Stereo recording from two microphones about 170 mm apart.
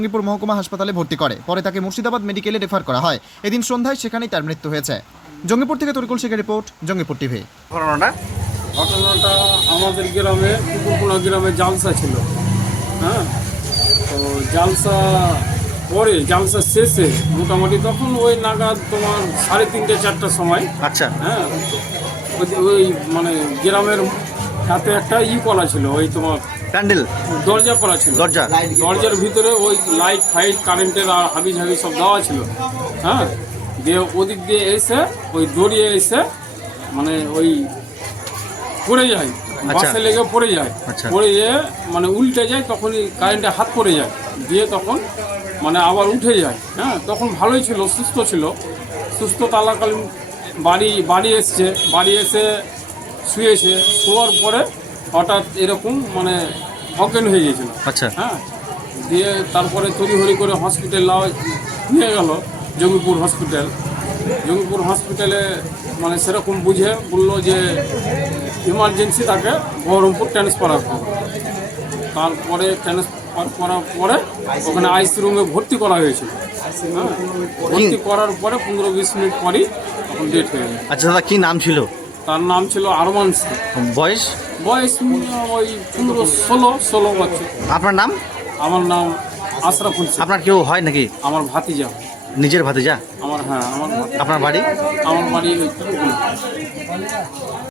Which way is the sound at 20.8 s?
20° left (ahead or behind).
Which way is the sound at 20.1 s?
Centre (ahead or behind).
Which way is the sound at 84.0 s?
25° left (ahead or behind).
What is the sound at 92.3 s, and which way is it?
Speech, 25° left (ahead or behind).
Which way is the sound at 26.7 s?
20° left (ahead or behind).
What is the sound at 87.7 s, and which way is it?
Speech, 20° left (ahead or behind).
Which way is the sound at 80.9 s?
25° left (ahead or behind).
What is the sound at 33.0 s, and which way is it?
Speech, 10° right (ahead or behind).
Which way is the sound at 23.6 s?
5° right (ahead or behind).